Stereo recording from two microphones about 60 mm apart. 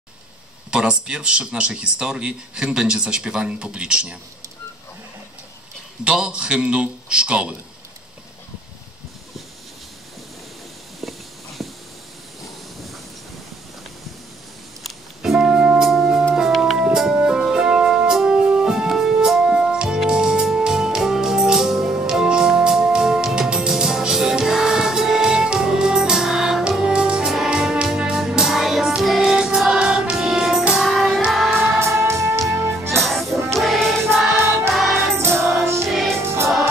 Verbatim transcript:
Po raz pierwszy w naszej historii hymn będzie zaśpiewany publicznie. Do hymnu szkoły.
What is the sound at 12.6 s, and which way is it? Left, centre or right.
Train, centre.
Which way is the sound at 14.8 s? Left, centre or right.
Centre.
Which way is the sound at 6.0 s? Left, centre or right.
Centre.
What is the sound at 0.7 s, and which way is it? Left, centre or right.
Speech, centre.